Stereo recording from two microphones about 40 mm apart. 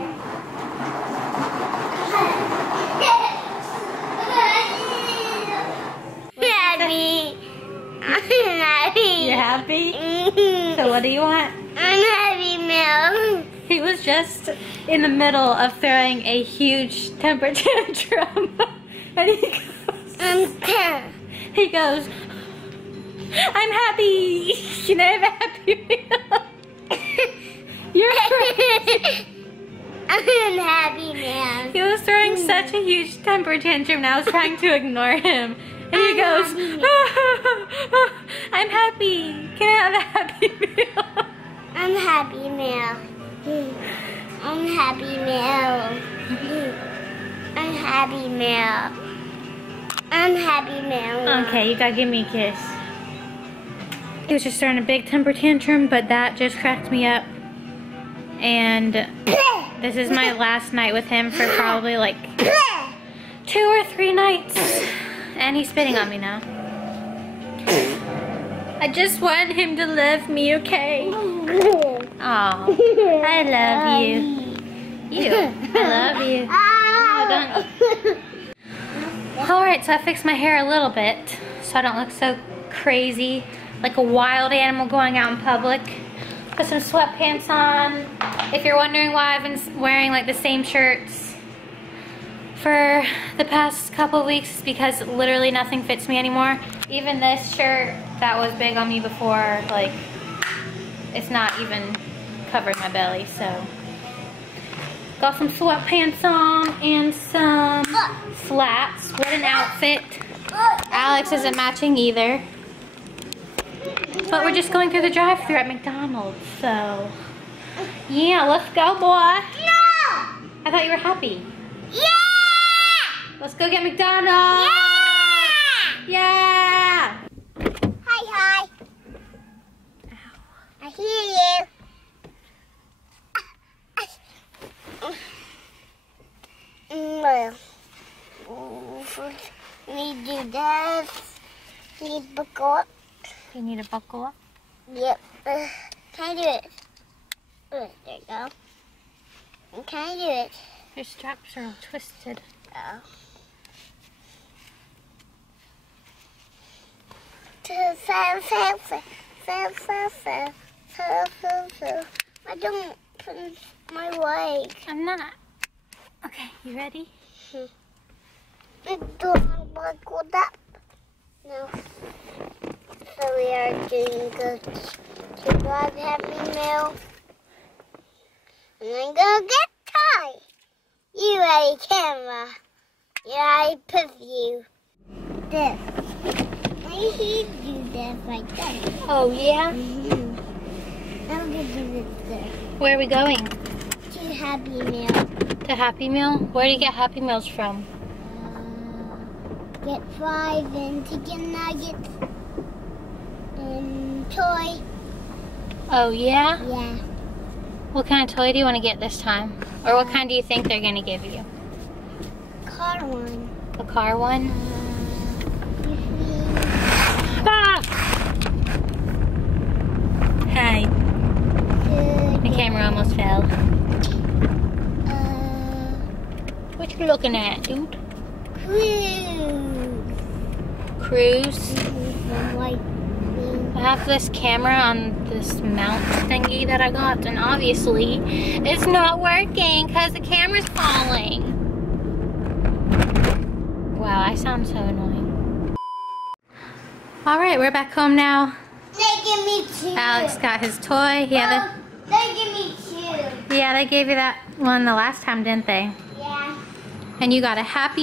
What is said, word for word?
You happy? Mm-hmm. So what do you want? I'm happy, Mel. He was just in the middle of throwing a huge temper tantrum. And he goes... I'm ten. He goes, I'm happy. Can I have a happy meal? You're crazy. I'm happy, man. He was throwing mm. such a huge temper tantrum and I was trying to ignore him. And he goes, oh, I'm happy. Can I have a happy meal? I'm happy, Mel. I'm happy, Mel. I'm happy, Mel. I'm happy, Mel. Okay, you gotta give me a kiss. He was just throwing a big temper tantrum, but that just cracked me up. And this is my last night with him for probably like two or three nights. And he's spitting on me now. I just want him to love me, okay? Aw, I love you. You, I love you. Oh, don't. Alright, so I fixed my hair a little bit so I don't look so crazy, like a wild animal going out in public. Put some sweatpants on. If you're wondering why I've been wearing like the same shirts for the past couple of weeks, it's because literally nothing fits me anymore. Even this shirt that was big on me before, like, it's not even covering my belly, so. Got some sweatpants on and some flats. What an outfit. Alex isn't matching either. But we're just going through the drive-thru at McDonald's, so. Yeah, let's go, boy. No! I thought you were happy. Yeah! Let's go get McDonald's! Yeah! Yeah! Hi, hi. Ow. I hear you. Well, first we do this. Need to buckle up. You need to buckle up? Yep. Uh, can I do it? Oh, there you go. Can I do it? Your straps are all twisted. Oh. I don't put my leg. I'm not. Okay, you ready? Hmm. Don't buckle up. No. So we are doing good. To God happy meal. And I'm gonna get tied. You ready, camera? Yeah, I put you. This. I see do this right there. Oh, yeah? Mm-hmm. I'm going to do this there. Where are we going? To Happy Meal. To Happy Meal? Where do you get Happy Meals from? Uh, get fries and chicken nuggets and toy. Oh, yeah? Yeah. What kind of toy do you want to get this time? Or what kind do you think they're going to give you? Car one. A car one? Uh, Stop! Hi. Good. The camera almost fell. Uh, what you looking at, dude? Cruise. Cruise? I have this camera on this mount thingy that I got, and obviously it's not working because the camera's falling. Wow, I sound so annoying. Alright, we're back home now. They give me two. Alex got his toy. Yeah, no, they give me two. Yeah, they gave you that one the last time, didn't they? Yeah. And you got a Happy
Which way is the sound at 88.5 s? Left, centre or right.
Left.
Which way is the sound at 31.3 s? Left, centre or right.
Centre.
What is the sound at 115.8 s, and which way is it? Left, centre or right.
A woman's voice, right.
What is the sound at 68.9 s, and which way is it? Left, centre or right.
A woman's voice, centre.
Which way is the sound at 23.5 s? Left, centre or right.
Centre.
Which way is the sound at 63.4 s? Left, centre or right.
Left.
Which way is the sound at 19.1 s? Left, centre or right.
Left.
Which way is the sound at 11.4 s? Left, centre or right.
Left.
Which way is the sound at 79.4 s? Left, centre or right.
Centre.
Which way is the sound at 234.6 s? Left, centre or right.
Centre.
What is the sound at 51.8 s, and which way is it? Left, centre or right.
A woman's voice, left.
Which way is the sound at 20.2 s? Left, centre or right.
Centre.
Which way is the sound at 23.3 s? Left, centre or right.
Centre.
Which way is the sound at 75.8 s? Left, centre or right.
Left.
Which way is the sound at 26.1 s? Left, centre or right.
Left.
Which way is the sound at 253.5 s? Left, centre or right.
Right.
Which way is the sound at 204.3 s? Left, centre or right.
Centre.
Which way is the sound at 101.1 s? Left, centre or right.
Left.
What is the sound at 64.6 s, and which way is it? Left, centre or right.
A woman's voice, centre.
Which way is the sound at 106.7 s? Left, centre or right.
Left.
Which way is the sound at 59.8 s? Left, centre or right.
Centre.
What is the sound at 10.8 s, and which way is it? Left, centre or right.
A woman's voice, left.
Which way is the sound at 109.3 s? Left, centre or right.
Left.